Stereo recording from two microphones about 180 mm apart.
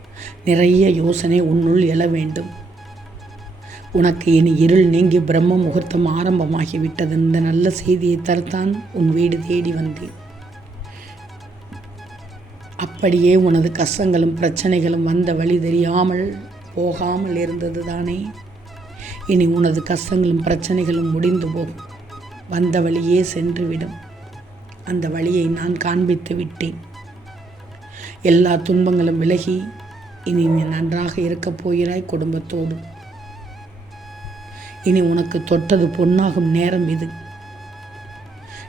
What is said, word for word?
நிறைய யோசனை உன்னுள் எழ வேண்டும். உனக்கு இனி இருள் நீங்கி பிரம்ம முகூர்த்தம் ஆரம்பமாகிவிட்டது. இந்த நல்ல செய்தியை தரத்தான் உன் வீடு தேடி வந்தேன். அப்படியே உனது கஷ்டங்களும் பிரச்சனைகளும் வந்த வழி தெரியாமல் போகாமல் இருந்தது தானே? இனி உனது கஷ்டங்களும் பிரச்சனைகளும் முடிந்து போகும். வந்த வழியே சென்றுவிடும். அந்த வழியை நான் காண்பித்து விட்டேன். எல்லா துன்பங்களும் விலகி இனி நீ நன்றாக இருக்கப் போகிறாய் குடும்பத்தோடு. இனி உனக்கு தொட்டது பொன்னாகும் நேரம் இது.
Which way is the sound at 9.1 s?
40° right (ahead or behind).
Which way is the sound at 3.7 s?
45° right (ahead or behind).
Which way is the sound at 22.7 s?
40° right (ahead or behind).